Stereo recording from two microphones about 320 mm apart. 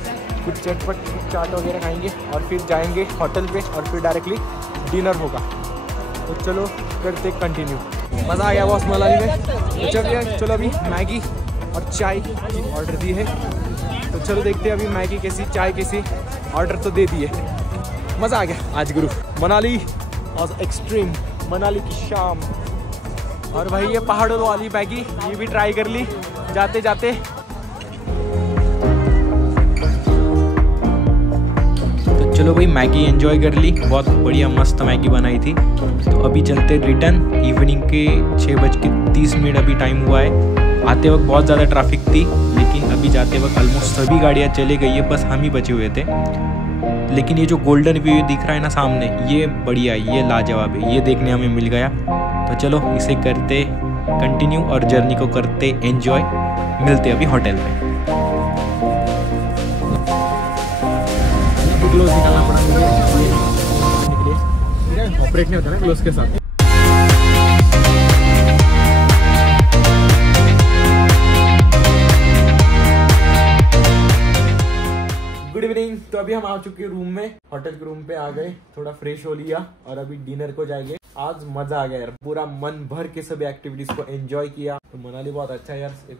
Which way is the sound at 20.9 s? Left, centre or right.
Left.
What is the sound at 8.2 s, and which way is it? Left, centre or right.
Speech, centre.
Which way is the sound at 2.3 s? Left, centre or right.
Centre.